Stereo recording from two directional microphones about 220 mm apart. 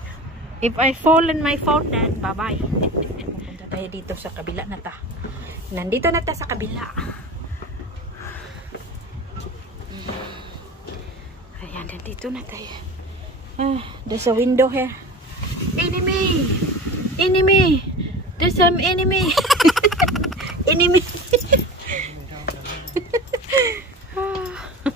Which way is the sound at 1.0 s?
5° right (ahead or behind).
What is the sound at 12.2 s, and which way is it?
Speech, 5° right (ahead or behind).